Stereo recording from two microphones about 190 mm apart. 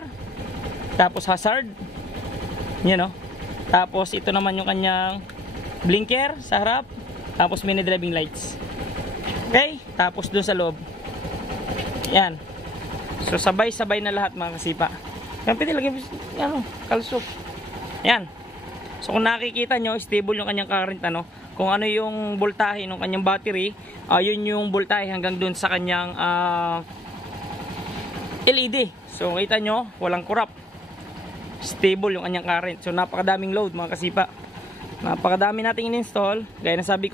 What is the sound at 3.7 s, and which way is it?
Speech, 20° left (ahead or behind).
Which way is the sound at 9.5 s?
15° left (ahead or behind).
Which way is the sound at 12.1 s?
20° left (ahead or behind).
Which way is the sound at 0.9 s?
20° left (ahead or behind).